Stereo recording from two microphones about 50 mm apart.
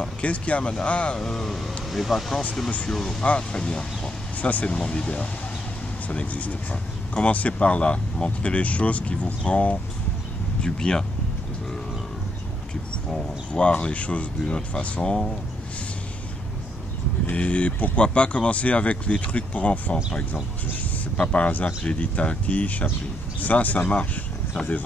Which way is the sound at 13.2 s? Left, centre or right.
Left.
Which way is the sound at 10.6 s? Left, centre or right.
Centre.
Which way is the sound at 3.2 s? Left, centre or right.
Centre.